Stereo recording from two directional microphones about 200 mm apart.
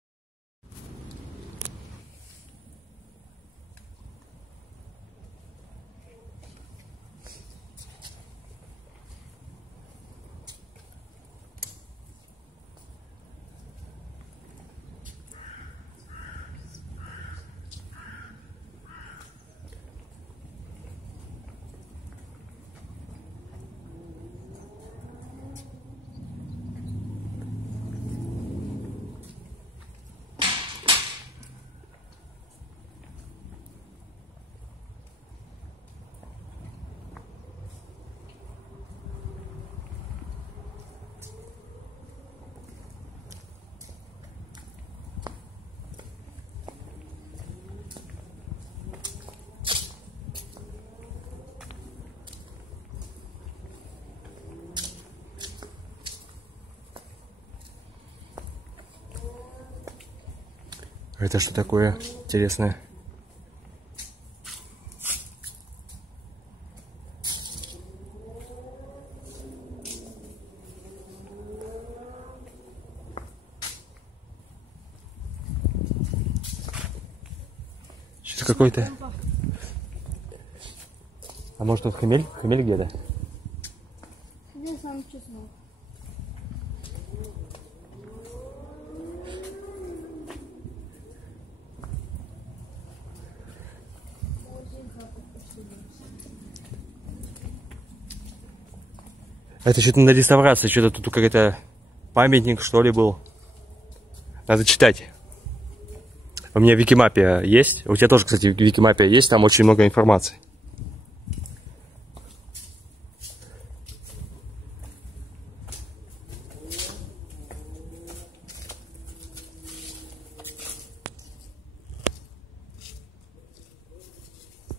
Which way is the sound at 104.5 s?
Centre (ahead or behind).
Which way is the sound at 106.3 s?
15° right (ahead or behind).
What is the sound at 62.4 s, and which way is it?
Speech, 15° right (ahead or behind).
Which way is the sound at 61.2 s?
15° right (ahead or behind).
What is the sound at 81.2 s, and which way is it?
Speech, 20° right (ahead or behind).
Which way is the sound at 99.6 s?
20° right (ahead or behind).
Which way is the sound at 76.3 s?
Centre (ahead or behind).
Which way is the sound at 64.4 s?
5° right (ahead or behind).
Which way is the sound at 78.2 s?
5° right (ahead or behind).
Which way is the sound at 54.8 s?
20° right (ahead or behind).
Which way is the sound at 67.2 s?
20° right (ahead or behind).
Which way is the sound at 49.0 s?
25° right (ahead or behind).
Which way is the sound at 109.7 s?
5° left (ahead or behind).